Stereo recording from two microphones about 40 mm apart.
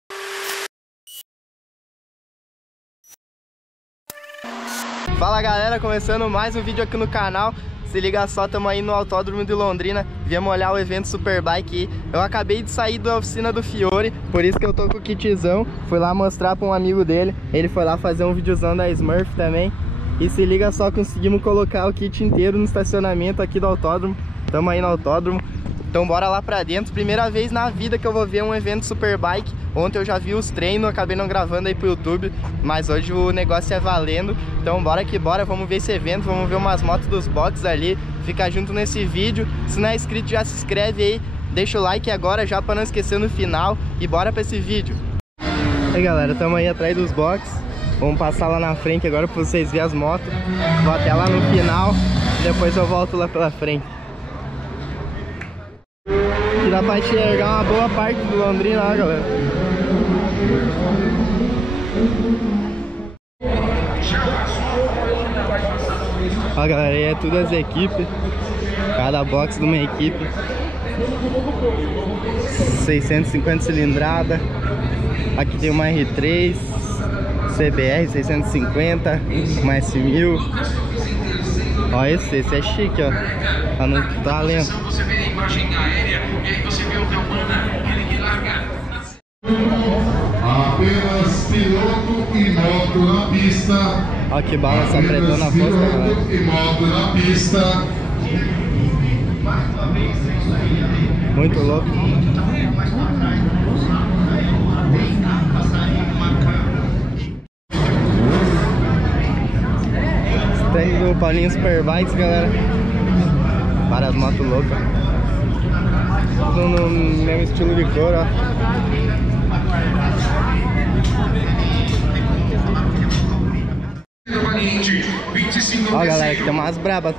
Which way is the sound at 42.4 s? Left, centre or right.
Left.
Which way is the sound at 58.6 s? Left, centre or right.
Right.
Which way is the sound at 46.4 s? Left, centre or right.
Centre.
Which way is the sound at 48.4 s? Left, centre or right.
Centre.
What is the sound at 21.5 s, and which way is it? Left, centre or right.
Speech, right.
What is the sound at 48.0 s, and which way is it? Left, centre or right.
Speech, centre.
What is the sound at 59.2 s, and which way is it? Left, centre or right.
Vehicle, left.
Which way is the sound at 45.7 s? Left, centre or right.
Left.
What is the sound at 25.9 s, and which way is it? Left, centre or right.
Speech, left.